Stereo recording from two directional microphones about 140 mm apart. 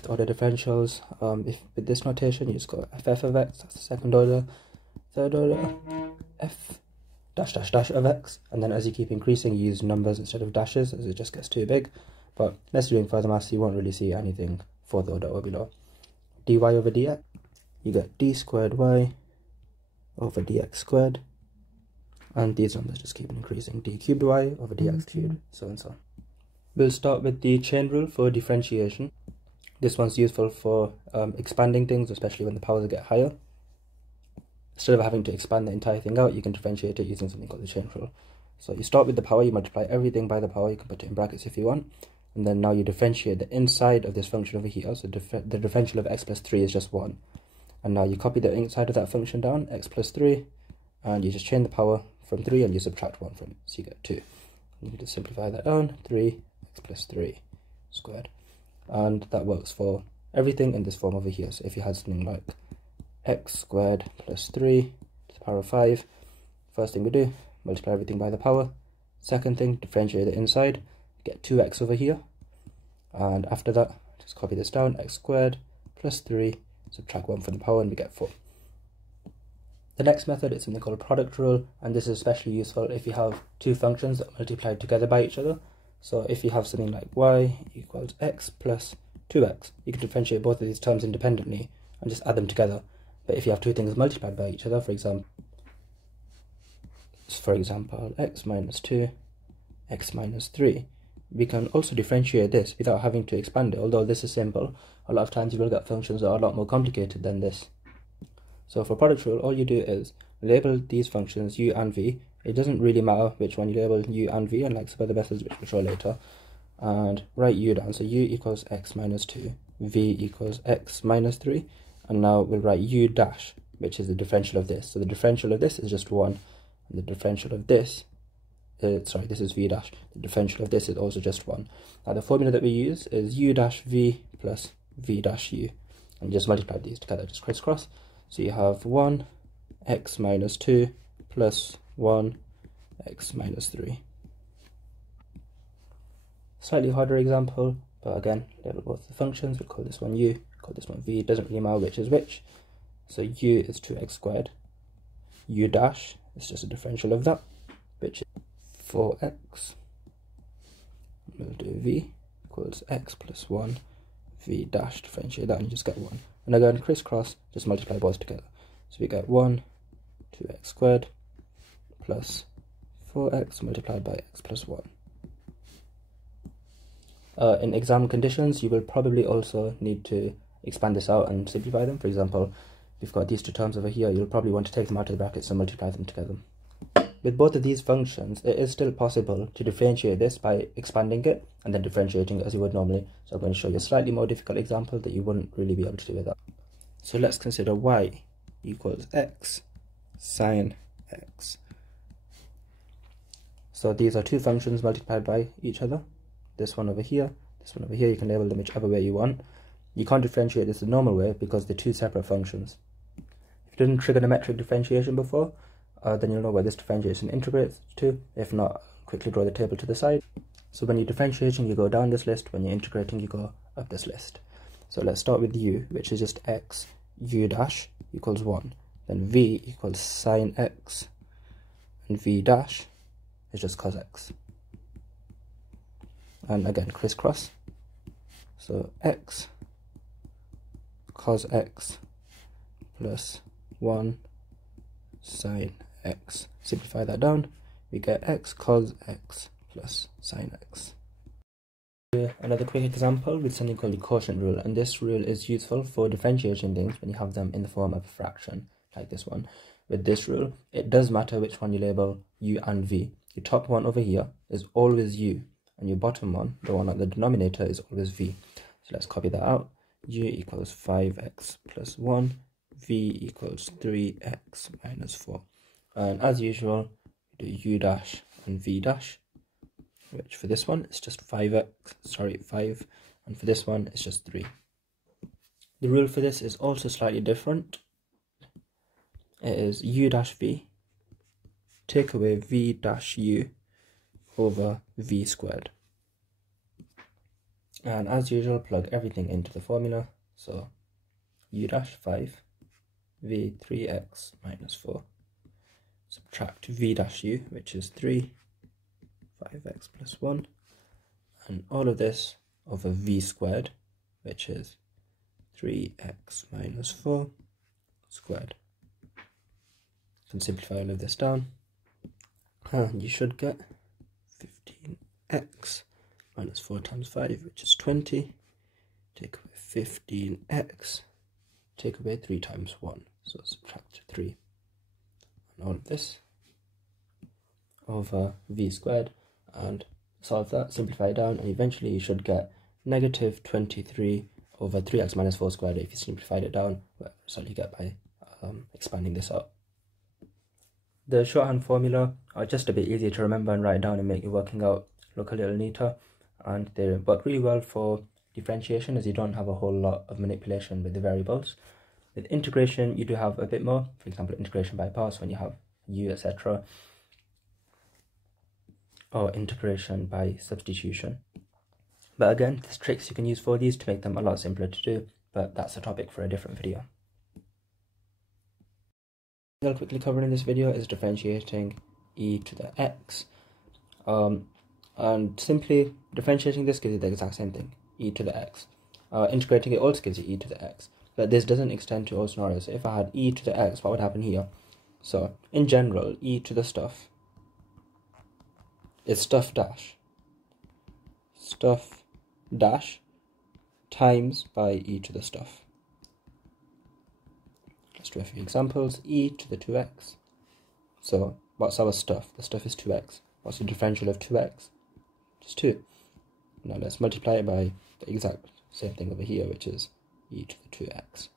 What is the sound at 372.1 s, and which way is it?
Speech, 10° right (ahead or behind).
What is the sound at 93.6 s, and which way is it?
Speech, 30° right (ahead or behind).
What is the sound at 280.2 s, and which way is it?
Speech, 50° right (ahead or behind).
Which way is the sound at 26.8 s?
35° right (ahead or behind).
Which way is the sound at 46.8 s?
35° right (ahead or behind).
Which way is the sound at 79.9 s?
35° right (ahead or behind).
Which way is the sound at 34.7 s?
35° right (ahead or behind).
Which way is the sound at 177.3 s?
35° right (ahead or behind).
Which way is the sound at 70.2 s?
40° right (ahead or behind).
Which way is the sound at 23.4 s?
25° right (ahead or behind).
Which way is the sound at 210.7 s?
25° right (ahead or behind).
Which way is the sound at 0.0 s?
30° right (ahead or behind).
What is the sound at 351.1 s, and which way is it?
Speech, 10° right (ahead or behind).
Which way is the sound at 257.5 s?
35° right (ahead or behind).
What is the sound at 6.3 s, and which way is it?
Music, 35° right (ahead or behind).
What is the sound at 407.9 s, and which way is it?
Speech, 40° right (ahead or behind).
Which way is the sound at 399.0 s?
40° right (ahead or behind).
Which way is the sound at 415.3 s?
40° right (ahead or behind).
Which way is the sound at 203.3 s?
25° right (ahead or behind).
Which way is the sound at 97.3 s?
35° right (ahead or behind).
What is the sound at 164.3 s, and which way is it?
Speech, 40° right (ahead or behind).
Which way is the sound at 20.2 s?
30° right (ahead or behind).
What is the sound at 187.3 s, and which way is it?
Speech, 30° right (ahead or behind).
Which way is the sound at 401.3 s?
45° right (ahead or behind).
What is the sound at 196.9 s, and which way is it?
Speech, 50° right (ahead or behind).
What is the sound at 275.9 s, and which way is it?
Speech, 40° right (ahead or behind).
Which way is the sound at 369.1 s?
15° right (ahead or behind).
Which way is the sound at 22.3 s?
25° right (ahead or behind).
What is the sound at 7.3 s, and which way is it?
Speech, 30° right (ahead or behind).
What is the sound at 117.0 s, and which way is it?
Speech, 35° right (ahead or behind).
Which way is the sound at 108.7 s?
35° right (ahead or behind).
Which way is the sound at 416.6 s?
40° right (ahead or behind).